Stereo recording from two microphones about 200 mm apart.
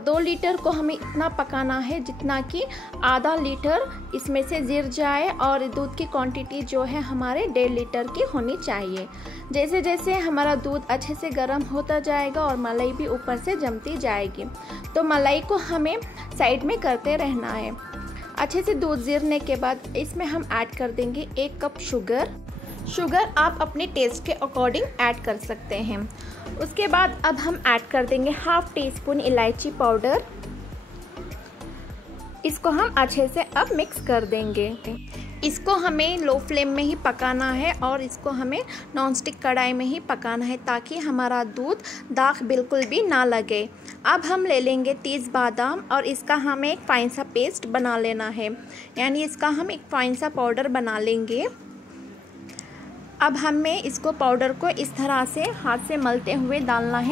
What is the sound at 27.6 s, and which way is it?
A woman's voice, 5° left (ahead or behind).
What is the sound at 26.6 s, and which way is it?
A woman's voice, 10° left (ahead or behind).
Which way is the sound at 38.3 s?
Centre (ahead or behind).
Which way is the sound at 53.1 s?
Centre (ahead or behind).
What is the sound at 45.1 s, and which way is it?
A woman's voice, centre (ahead or behind).